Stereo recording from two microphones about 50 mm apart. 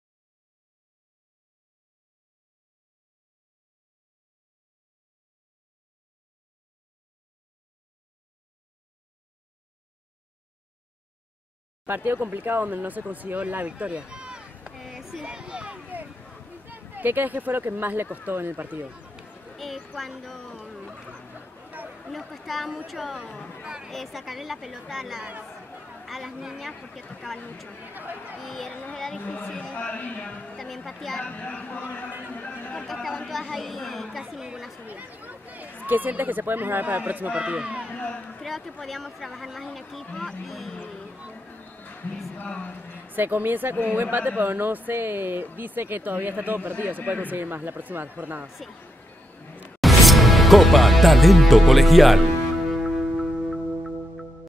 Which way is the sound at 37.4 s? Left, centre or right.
Right.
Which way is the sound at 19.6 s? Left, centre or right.
Centre.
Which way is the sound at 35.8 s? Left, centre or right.
Right.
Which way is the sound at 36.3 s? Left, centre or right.
Right.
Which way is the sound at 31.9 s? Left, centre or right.
Left.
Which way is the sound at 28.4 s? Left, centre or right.
Centre.